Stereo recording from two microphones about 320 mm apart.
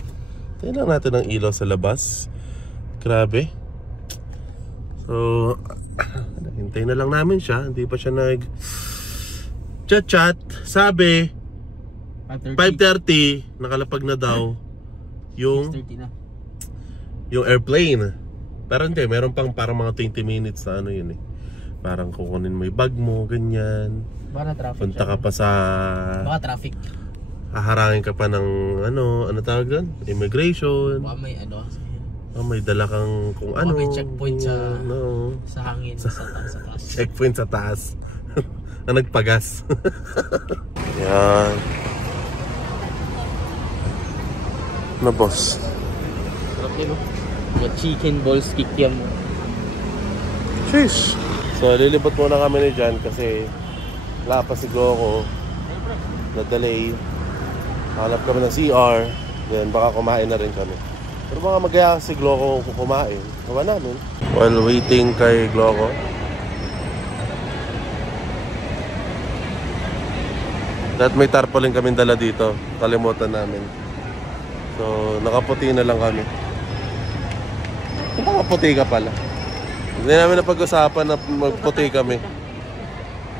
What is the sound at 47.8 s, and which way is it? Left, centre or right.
Speech, centre.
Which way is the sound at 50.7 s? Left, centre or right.
Centre.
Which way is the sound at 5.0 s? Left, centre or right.
Centre.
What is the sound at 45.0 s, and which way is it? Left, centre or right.
Speech, centre.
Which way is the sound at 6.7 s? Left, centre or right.
Centre.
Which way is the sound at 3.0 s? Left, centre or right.
Centre.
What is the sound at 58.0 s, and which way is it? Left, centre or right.
Speech, centre.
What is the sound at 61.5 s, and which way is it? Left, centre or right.
Speech, centre.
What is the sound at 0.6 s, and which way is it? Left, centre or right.
A man's voice, centre.